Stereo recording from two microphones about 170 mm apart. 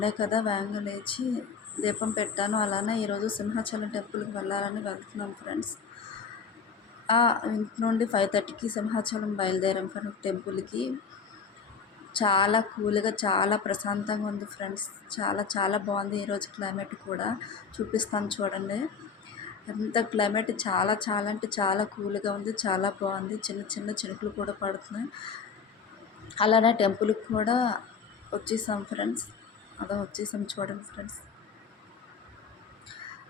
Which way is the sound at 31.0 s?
30° left (ahead or behind).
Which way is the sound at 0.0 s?
30° left (ahead or behind).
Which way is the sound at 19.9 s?
30° left (ahead or behind).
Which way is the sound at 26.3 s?
30° left (ahead or behind).